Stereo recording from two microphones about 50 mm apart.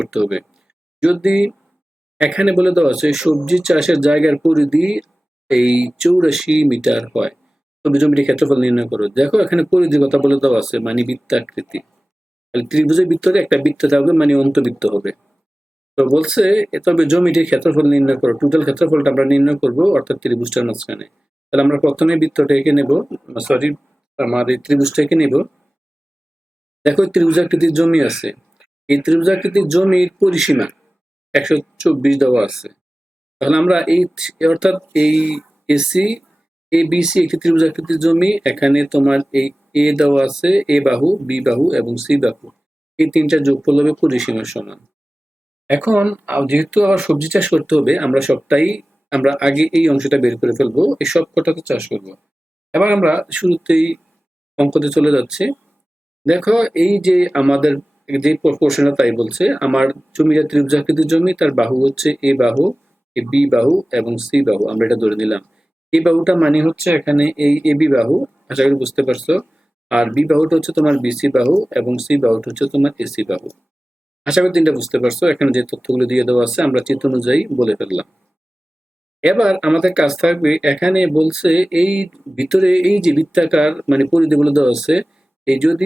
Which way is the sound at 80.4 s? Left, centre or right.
Centre.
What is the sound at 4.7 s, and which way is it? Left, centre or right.
Speech, centre.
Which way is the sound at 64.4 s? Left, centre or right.
Centre.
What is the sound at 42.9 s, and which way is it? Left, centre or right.
Speech, centre.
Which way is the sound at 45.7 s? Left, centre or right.
Right.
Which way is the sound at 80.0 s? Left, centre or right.
Centre.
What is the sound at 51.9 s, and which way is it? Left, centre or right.
Speech, right.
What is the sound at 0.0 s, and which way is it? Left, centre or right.
Speech, centre.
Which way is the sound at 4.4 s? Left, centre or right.
Centre.